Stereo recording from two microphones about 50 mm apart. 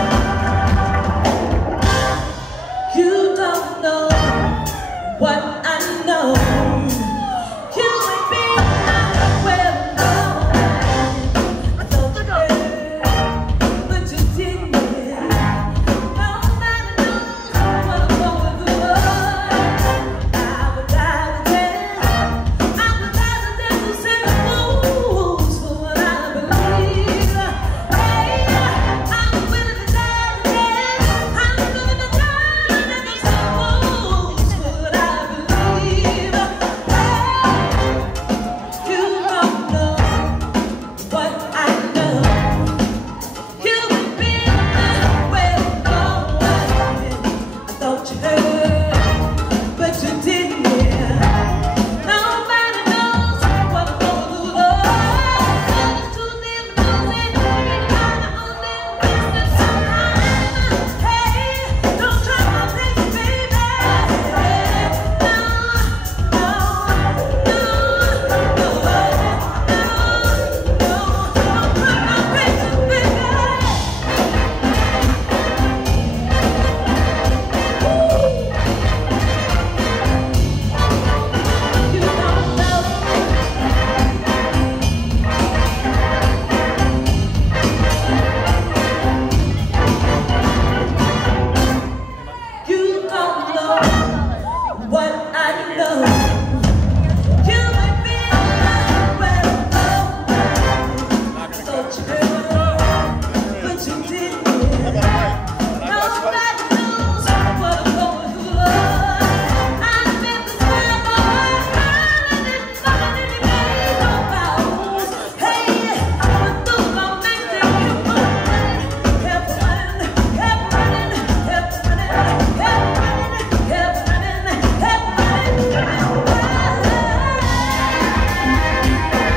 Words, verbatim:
You don't know what I know. You and me are well known. I told the girl, but you didn't. Nobody knows what I'm going through. I would die to tell. I would die to tell the same fools for what I believe. Hey, I'm willing to die to tell. I'm willing to die to tell the same fools for what I believe. Hey, you don't know what I know. You and me are well known. I thought you heard, but you didn't hear. Nobody knows what I'm going through, Lord. It's too deep, too deep. We got our own damn business sometimes. Hey, don't try my things, baby. No, no, no, no, no, no. Don't try my things, baby. You don't know. You don't know what I know. You and me are well known. I thought you heard, but you didn't. Nobody knows what I'm going through, Lord. I spent the time of my life and didn't find any pain, no vows. Hey, but through my nights they kept running, kept running, kept running, kept running, kept running, kept running, kept running.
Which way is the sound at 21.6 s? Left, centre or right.
Left.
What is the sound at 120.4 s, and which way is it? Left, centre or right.
Music, left.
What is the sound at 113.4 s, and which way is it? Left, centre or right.
Music, left.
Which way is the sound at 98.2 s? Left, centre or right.
Left.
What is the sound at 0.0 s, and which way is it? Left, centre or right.
Music, centre.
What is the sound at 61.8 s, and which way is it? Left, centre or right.
Music, left.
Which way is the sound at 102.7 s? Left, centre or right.
Centre.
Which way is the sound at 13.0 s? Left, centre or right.
Left.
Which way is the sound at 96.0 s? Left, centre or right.
Centre.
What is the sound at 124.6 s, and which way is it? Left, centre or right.
Music, left.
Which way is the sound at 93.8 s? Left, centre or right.
Centre.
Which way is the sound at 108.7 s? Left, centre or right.
Centre.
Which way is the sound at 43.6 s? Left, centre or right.
Centre.